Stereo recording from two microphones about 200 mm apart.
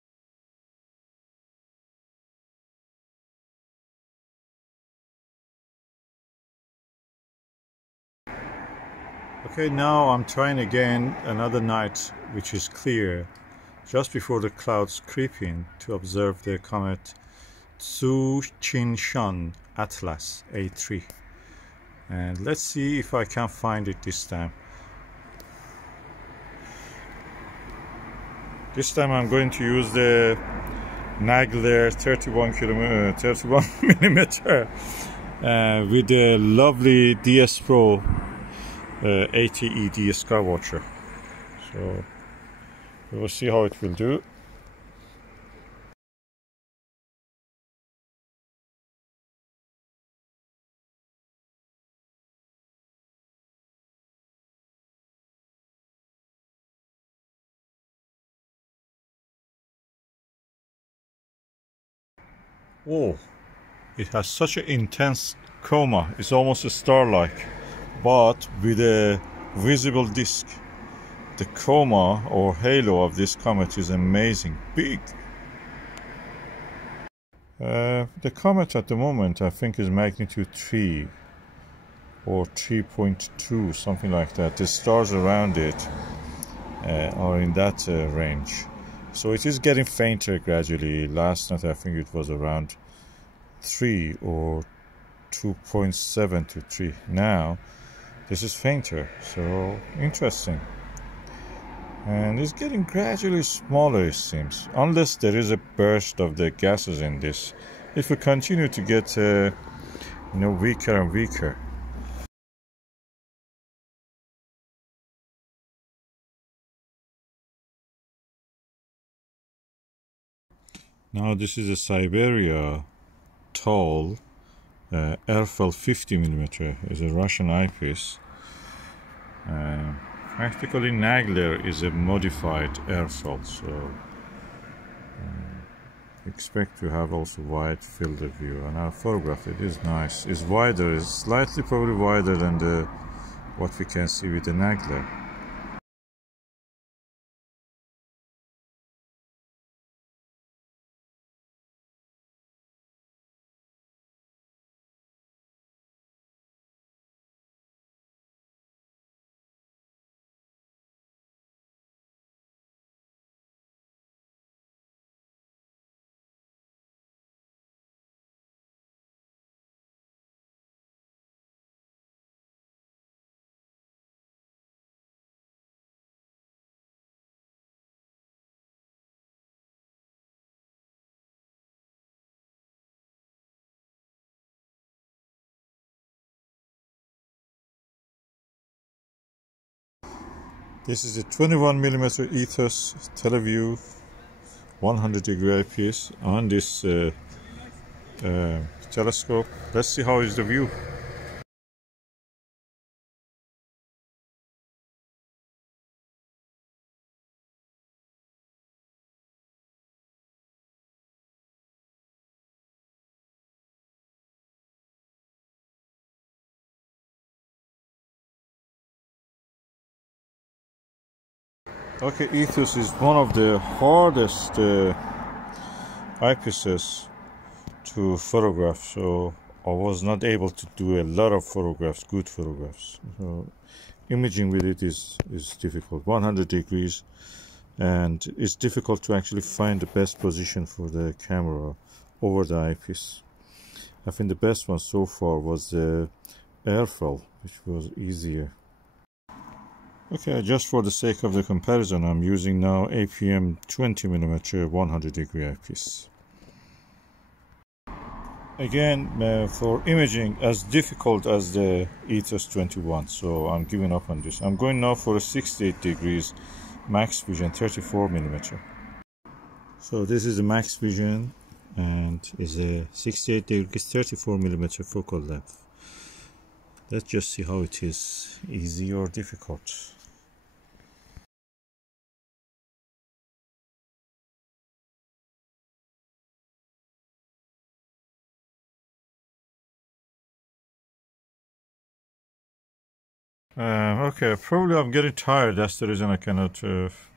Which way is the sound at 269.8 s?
20° right (ahead or behind).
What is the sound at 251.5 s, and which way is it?
Speech, 15° right (ahead or behind).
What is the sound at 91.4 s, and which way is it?
Speech, 20° right (ahead or behind).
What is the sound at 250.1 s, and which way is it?
Speech, 15° right (ahead or behind).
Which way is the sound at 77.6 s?
15° right (ahead or behind).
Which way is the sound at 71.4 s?
5° right (ahead or behind).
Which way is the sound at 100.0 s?
15° right (ahead or behind).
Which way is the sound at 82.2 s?
20° right (ahead or behind).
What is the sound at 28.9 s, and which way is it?
Speech, 5° right (ahead or behind).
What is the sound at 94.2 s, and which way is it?
Speech, 5° right (ahead or behind).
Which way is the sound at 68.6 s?
10° right (ahead or behind).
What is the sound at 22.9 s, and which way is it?
Speech, centre (ahead or behind).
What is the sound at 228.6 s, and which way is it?
Speech, 10° right (ahead or behind).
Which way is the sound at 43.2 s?
5° right (ahead or behind).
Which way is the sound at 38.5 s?
45° right (ahead or behind).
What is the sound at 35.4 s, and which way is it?
Speech, 35° right (ahead or behind).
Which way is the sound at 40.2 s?
15° right (ahead or behind).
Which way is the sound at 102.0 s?
15° right (ahead or behind).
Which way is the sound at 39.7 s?
90° right.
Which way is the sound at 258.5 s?
10° right (ahead or behind).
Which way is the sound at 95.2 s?
20° right (ahead or behind).